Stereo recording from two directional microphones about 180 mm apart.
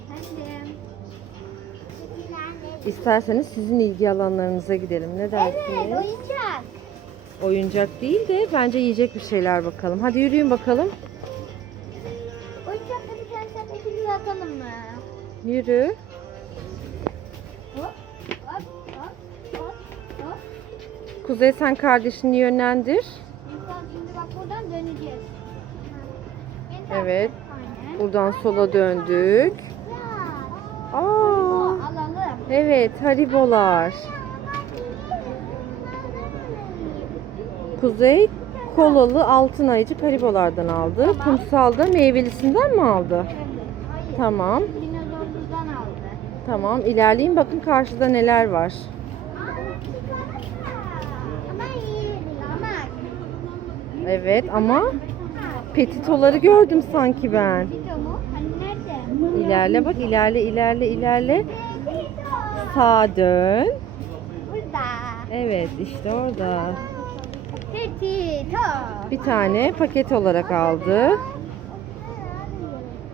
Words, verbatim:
İsterseniz sizin ilgi alanlarınıza gidelim. Ne dersiniz? Evet, oyuncak. Oyuncak değil de bence yiyecek bir şeyler bakalım. Hadi yürüyün bakalım. Oyuncakta bir tane sepetimizi atalım mı? Yürü. Hop, hop, hop, hop, hop. Kuzey, sen kardeşini yönlendir. Şimdi bak buradan döneceğiz. Evet. Aynen. Buradan sola döndük. Aa. Alalım. Evet, haribolar. Kuzey kolalı altın ayıcık haribolardan aldı. Tamam. Kumsalda meyvelisinden mi aldı? Evet. Hayır. Tamam. Dinozorludan aldı. Tamam. İlerleyin, bakın karşıda neler var. Evet ama petitoları gördüm sanki ben. İlerle bak, ilerle ilerle ilerle. Sağa dön. Burada. Evet, işte orada. Petito. Bir tane paket olarak aldı.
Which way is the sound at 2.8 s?
15° left (ahead or behind).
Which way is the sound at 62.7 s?
20° left (ahead or behind).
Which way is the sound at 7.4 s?
35° left (ahead or behind).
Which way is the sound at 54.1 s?
15° left (ahead or behind).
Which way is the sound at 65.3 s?
30° left (ahead or behind).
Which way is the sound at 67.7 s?
10° left (ahead or behind).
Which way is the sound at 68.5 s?
15° right (ahead or behind).